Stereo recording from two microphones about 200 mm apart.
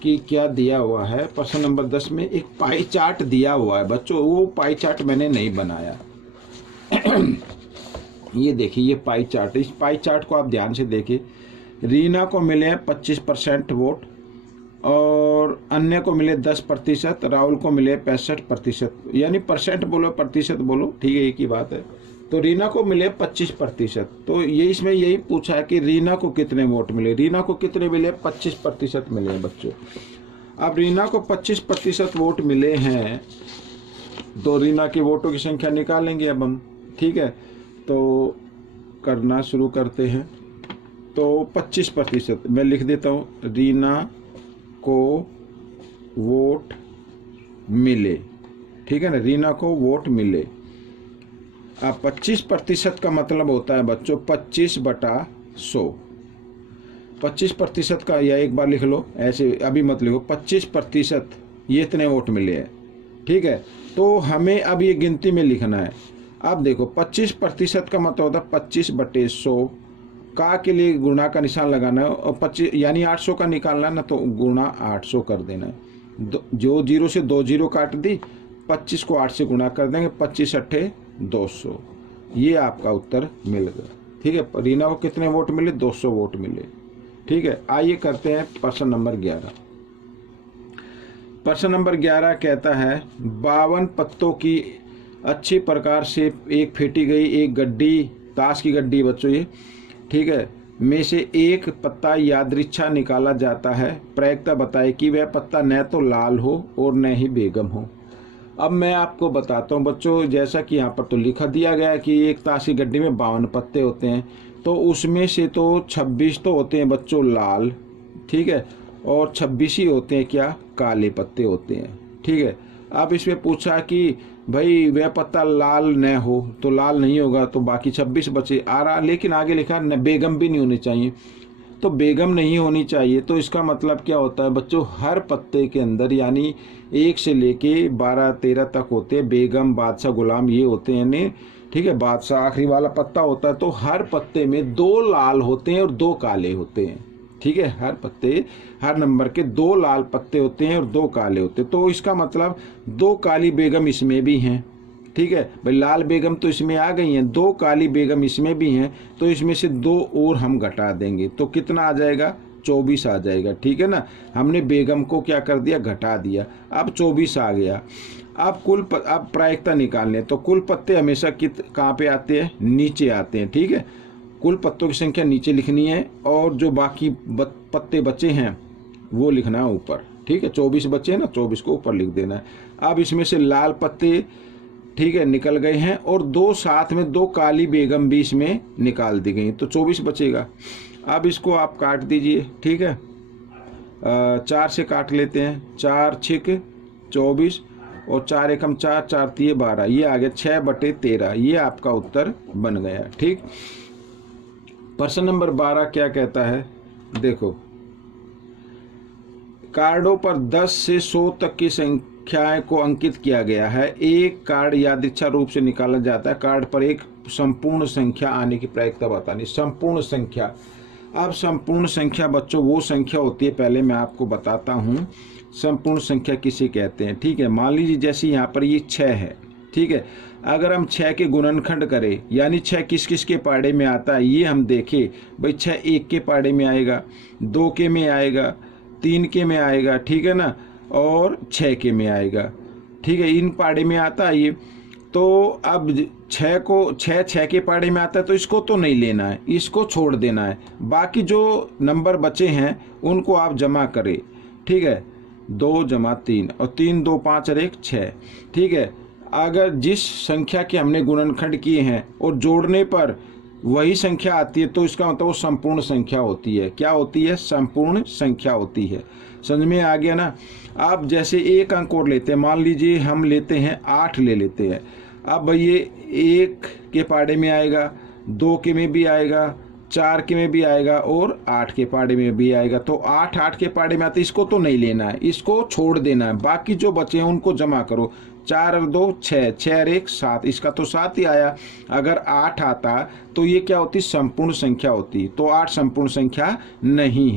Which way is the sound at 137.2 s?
35° left (ahead or behind).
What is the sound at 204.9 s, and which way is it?
A man's voice, 30° left (ahead or behind).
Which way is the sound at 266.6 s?
40° left (ahead or behind).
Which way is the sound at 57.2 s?
30° left (ahead or behind).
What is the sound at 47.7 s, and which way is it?
Speech, 45° left (ahead or behind).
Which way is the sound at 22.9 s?
40° left (ahead or behind).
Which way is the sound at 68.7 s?
40° left (ahead or behind).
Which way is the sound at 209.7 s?
40° left (ahead or behind).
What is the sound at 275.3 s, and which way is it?
Speech, 45° left (ahead or behind).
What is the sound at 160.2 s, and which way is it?
Speech, 45° left (ahead or behind).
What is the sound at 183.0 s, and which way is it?
A man's voice, 40° left (ahead or behind).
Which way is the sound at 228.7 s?
45° left (ahead or behind).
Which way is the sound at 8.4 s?
25° left (ahead or behind).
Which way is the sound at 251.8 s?
40° left (ahead or behind).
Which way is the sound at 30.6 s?
40° left (ahead or behind).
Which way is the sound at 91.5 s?
50° left (ahead or behind).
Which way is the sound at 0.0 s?
30° left (ahead or behind).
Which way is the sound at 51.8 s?
45° left (ahead or behind).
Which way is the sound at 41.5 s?
40° left (ahead or behind).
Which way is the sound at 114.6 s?
35° left (ahead or behind).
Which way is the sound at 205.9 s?
35° left (ahead or behind).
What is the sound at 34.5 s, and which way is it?
Speech, 35° left (ahead or behind).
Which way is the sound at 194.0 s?
40° left (ahead or behind).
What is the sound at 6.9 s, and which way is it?
Throat clearing, 25° left (ahead or behind).